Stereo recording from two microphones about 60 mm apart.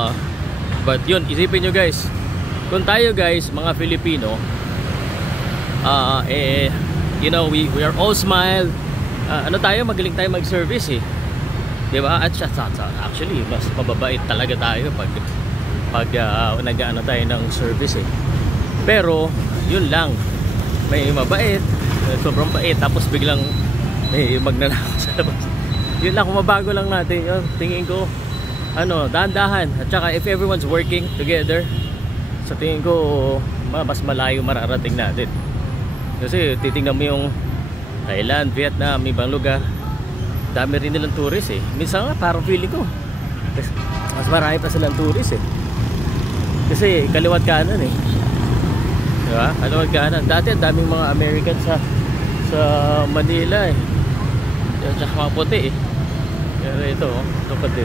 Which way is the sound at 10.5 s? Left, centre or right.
Centre.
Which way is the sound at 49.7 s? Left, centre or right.
Left.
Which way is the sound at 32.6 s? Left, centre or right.
Left.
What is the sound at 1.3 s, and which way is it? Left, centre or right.
Speech, left.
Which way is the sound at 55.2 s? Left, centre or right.
Centre.